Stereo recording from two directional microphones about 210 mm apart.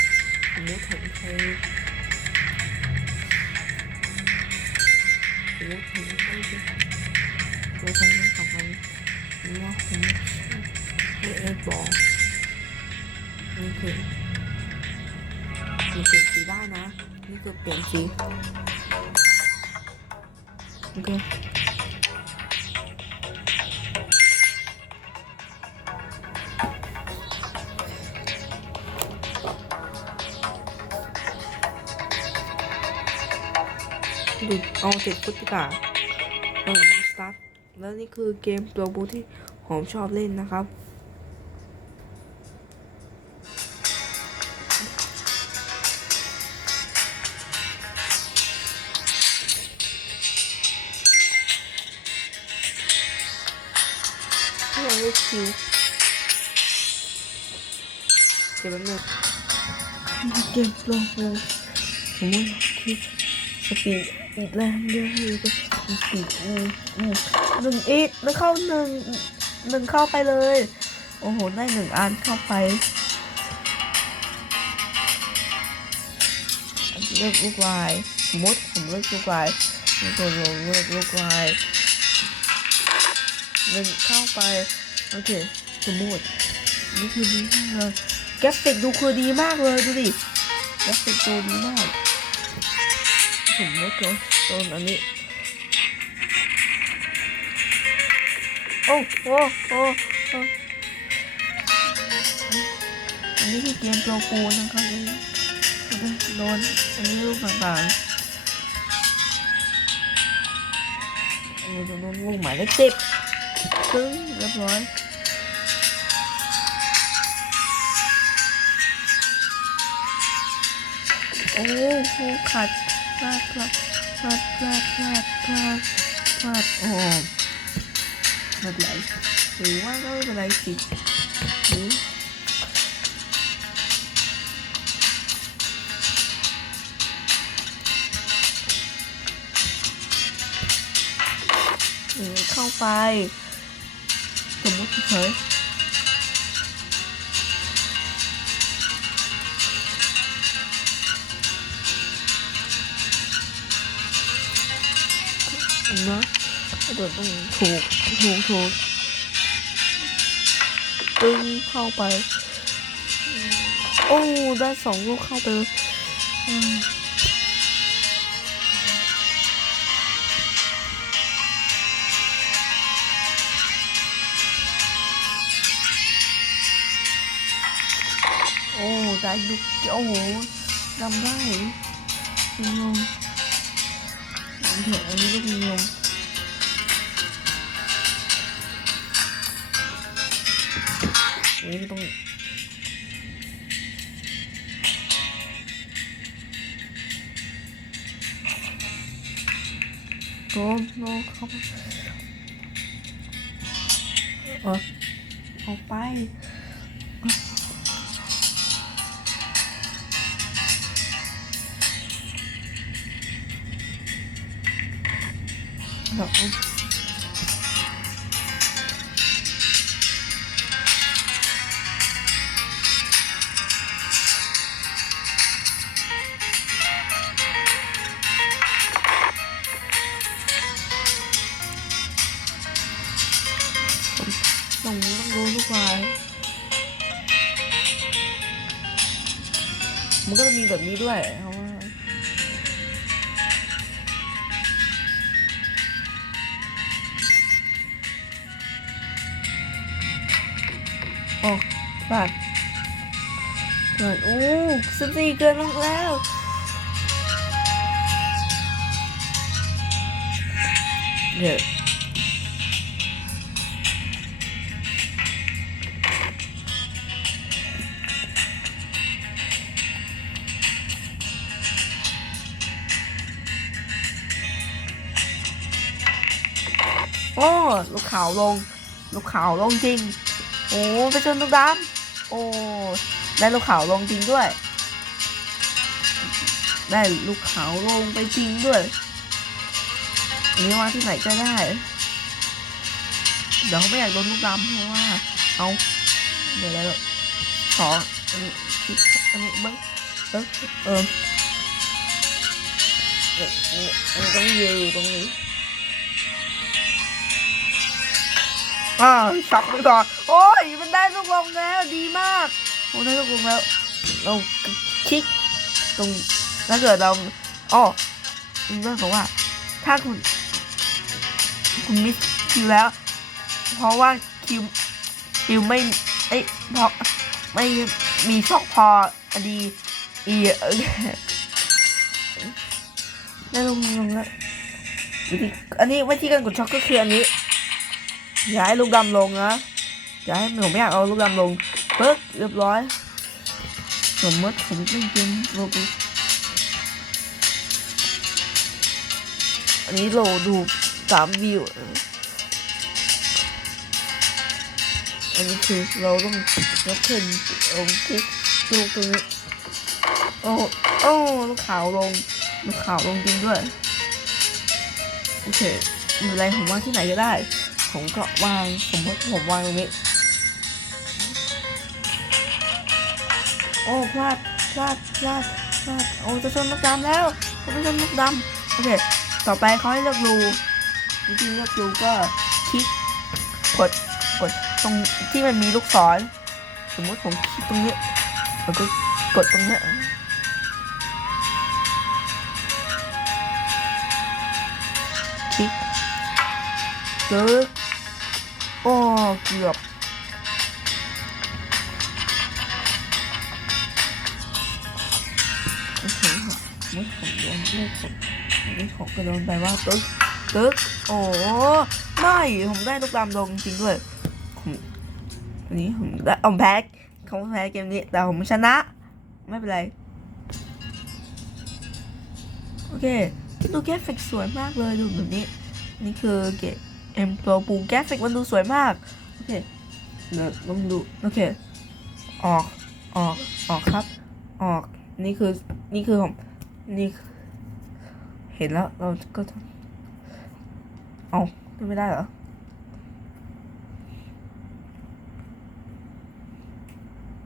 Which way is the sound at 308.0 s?
10° left (ahead or behind).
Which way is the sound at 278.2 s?
Centre (ahead or behind).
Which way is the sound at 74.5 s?
40° left (ahead or behind).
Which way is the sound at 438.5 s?
5° right (ahead or behind).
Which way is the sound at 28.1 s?
45° left (ahead or behind).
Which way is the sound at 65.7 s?
25° left (ahead or behind).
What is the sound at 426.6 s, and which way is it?
Speech, centre (ahead or behind).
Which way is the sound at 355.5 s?
45° left (ahead or behind).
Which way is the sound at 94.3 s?
50° left (ahead or behind).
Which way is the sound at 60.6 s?
30° left (ahead or behind).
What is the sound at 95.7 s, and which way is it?
Music, 50° left (ahead or behind).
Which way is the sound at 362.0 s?
25° left (ahead or behind).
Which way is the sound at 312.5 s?
20° left (ahead or behind).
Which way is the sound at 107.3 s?
30° left (ahead or behind).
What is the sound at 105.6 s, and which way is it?
Music, 30° left (ahead or behind).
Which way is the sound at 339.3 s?
35° left (ahead or behind).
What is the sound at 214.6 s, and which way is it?
Music, 20° left (ahead or behind).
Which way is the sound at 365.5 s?
25° left (ahead or behind).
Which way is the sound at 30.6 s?
45° left (ahead or behind).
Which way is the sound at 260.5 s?
50° left (ahead or behind).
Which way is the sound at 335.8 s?
5° right (ahead or behind).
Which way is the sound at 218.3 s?
30° left (ahead or behind).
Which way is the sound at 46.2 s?
35° left (ahead or behind).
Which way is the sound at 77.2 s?
40° left (ahead or behind).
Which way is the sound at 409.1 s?
10° left (ahead or behind).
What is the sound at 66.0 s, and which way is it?
Speech, 40° left (ahead or behind).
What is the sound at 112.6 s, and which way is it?
Music, 35° left (ahead or behind).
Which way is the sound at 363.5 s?
25° left (ahead or behind).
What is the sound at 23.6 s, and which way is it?
Music, 40° left (ahead or behind).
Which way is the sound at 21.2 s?
35° left (ahead or behind).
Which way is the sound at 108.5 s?
30° left (ahead or behind).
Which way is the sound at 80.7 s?
40° left (ahead or behind).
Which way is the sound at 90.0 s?
45° left (ahead or behind).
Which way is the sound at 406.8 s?
5° left (ahead or behind).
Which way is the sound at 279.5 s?
15° left (ahead or behind).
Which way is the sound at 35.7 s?
50° left (ahead or behind).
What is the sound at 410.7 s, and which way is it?
A woman's voice, 5° left (ahead or behind).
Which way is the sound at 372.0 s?
15° left (ahead or behind).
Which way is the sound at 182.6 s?
25° left (ahead or behind).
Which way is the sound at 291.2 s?
20° left (ahead or behind).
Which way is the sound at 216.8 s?
20° left (ahead or behind).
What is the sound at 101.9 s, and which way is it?
Music, 20° left (ahead or behind).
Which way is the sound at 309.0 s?
Centre (ahead or behind).